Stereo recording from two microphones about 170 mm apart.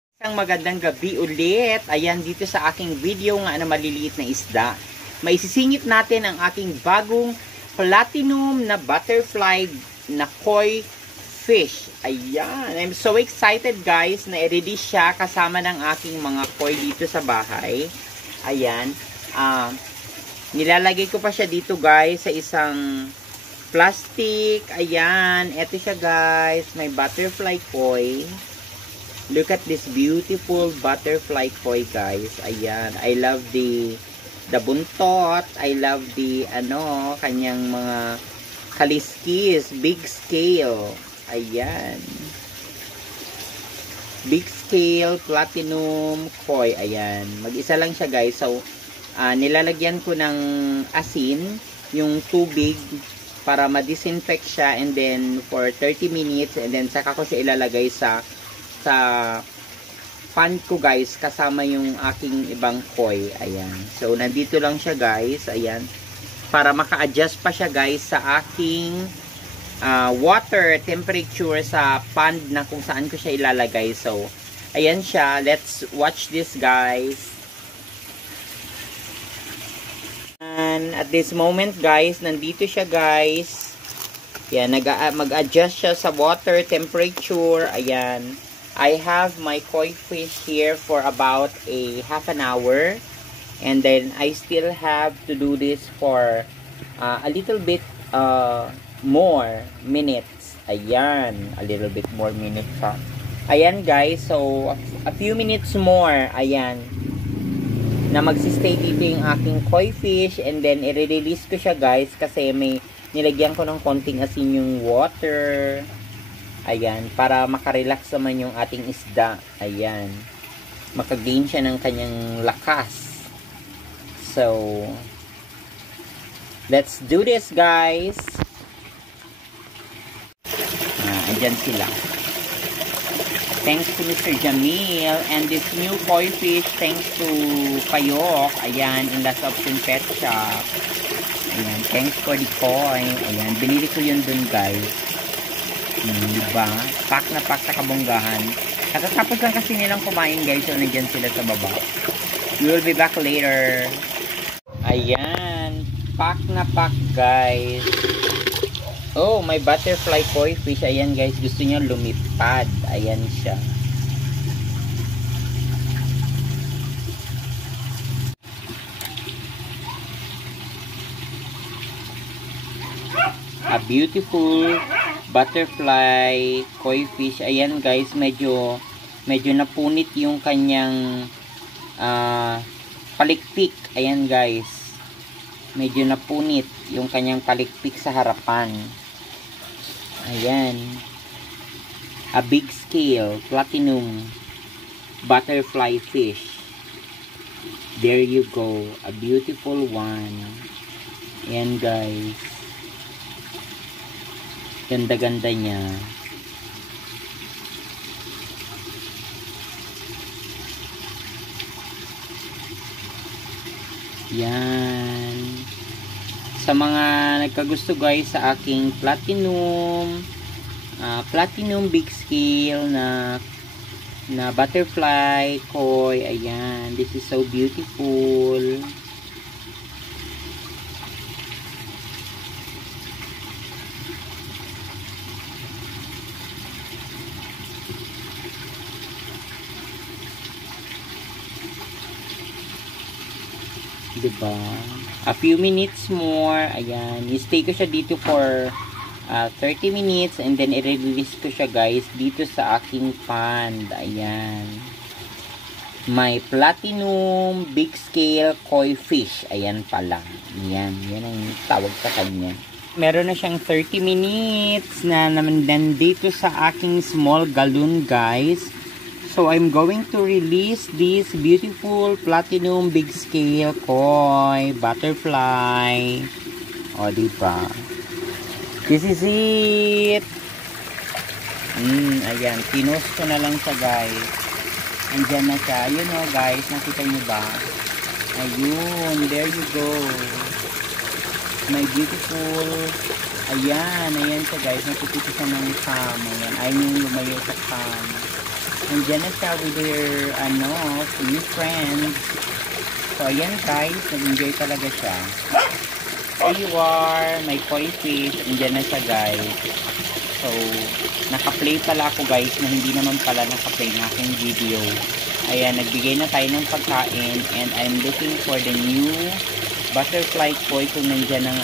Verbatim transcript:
Isang magandang gabi ulit. Ayan, dito sa aking video nga na maliliit na isda, maisisingit natin ang aking bagong platinum na butterfly na koi fish. Ayan, I'm so excited guys na i-ready siya kasama ng aking mga koi dito sa bahay. Ayan, uh, nilalagay ko pa siya dito guys sa isang plastic. Ayan, eto siya guys, may butterfly koi. Look at this beautiful butterfly koi guys. Ayan, I love the the buntot. I love the ano, kanyang mga kaliskis, big scale. Ayan. Big scale platinum koi. Ayan, mag-isa lang siya guys. So, uh, nilalagyan ko ng asin, yung tubig para ma-disinfect siya, and then for thirty minutes, and then saka ko siya ilalagay sa sa pan ko guys, kasama yung aking ibang koi. Ayan, so nandito lang siya guys. Ayan, para maka-adjust pa siya guys sa aking uh, water temperature sa pan na kung saan ko siya ilalagay. So ayan siya, let's watch this guys. And at this moment guys, nandito siya guys. Ayan, mag-adjust siya sa water temperature. Ayan, I have my koi fish here for about a half an hour, and then I still have to do this for uh, a little bit uh, more minutes. Ayan, a little bit more minutes ha. Ayan guys, so a few minutes more. Ayan, na magsistay dito yung aking koi fish, and then i-release ko siya guys kasi may nilagyan ko ng konting asin yung water. Ayan, para makarelax naman yung ating isda. Ayan, makagain siya ng kanyang lakas. So let's do this guys. Ah, andyan sila. Thanks to Mister Jamil and this new koi fish, thanks to Payok. Ayan, in Last Option Pet Shop. Ayan, thanks for the koi. Ayan, binili ko yun dun guys. Hmm, diba? Pack na pack sa kabonggahan. Katatapos lang kasi nilang kumain guys, so nandyan sila sa baba. We will be back later. Ayan, pack na pack guys. Oh, my butterfly koi fish. Ayan guys, gusto niya lumipad. Ayan siya. A beautiful butterfly koi fish. Ayan guys, medyo medyo napunit yung kanyang uh, palikpik. Ayan guys, medyo napunit yung kanyang palikpik sa harapan. Ayan, a big scale platinum butterfly fish. There you go, a beautiful one. Ayan guys, ganda-ganda niya. Yan. Sa mga nagkagusto guys sa aking platinum uh, platinum big scale na na butterfly koi, ayan, this is so beautiful. Diba? A few minutes more. Ayan. I-stay ko siya dito for uh, thirty minutes and then i-release ko siya guys dito sa aking pond. Ayan. My platinum big scale koi fish. Ayan pala. Ayan. Yan ang tawag sa kanya. Meron na siyang thirty minutes na naman dito sa aking small galoon guys. So, I'm going to release this beautiful platinum big scale koi butterfly. O, diba? This is it. Hmm, ayan. Pinost ko na lang siya, guys. Andyan na siya. Ayun o, guys. Nakita nyo ba? Ayun. There you go. My beautiful. Ayan. Ayan siya, guys. Nakikita siya ng cam. Ayan. Ayun yung lumayo sa cam. Nandiyan na siya with her, ano, new friends. So, ayan guys, nag-enjoy talaga siya. There you are, my koi fish. Nandiyan na siya guys. So, naka-play pala ako guys, na hindi naman pala naka-play ng aking video. Ayan, nagbigay na tayo ng pagkain and I'm looking for the new butterfly koi kung nandiyan ang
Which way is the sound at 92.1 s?
5° left (ahead or behind).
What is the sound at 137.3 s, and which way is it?
Speech, 20° right (ahead or behind).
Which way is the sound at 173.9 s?
10° left (ahead or behind).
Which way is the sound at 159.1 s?
5° left (ahead or behind).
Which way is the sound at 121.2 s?
15° left (ahead or behind).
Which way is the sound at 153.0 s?
5° left (ahead or behind).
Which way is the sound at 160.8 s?
10° left (ahead or behind).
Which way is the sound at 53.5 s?
20° right (ahead or behind).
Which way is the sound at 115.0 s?
15° left (ahead or behind).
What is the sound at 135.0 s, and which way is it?
Speech, centre (ahead or behind).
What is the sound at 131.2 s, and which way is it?
Speech, 15° right (ahead or behind).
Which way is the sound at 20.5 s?
Centre (ahead or behind).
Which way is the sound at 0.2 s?
Centre (ahead or behind).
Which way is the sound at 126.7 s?
15° left (ahead or behind).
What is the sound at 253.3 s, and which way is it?
Speech, 10° left (ahead or behind).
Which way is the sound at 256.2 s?
20° left (ahead or behind).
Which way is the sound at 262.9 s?
Centre (ahead or behind).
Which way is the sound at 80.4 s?
5° left (ahead or behind).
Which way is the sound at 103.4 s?
15° left (ahead or behind).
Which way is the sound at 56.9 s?
20° right (ahead or behind).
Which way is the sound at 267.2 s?
5° right (ahead or behind).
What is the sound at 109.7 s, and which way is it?
Speech, 15° left (ahead or behind).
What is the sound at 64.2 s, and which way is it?
Speech, 10° right (ahead or behind).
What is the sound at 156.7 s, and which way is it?
Speech, 15° left (ahead or behind).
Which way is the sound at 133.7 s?
15° right (ahead or behind).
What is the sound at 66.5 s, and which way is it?
Speech, 5° left (ahead or behind).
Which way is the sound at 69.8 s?
5° left (ahead or behind).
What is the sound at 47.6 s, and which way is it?
Speech, 20° right (ahead or behind).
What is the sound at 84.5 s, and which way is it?
Speech, 5° left (ahead or behind).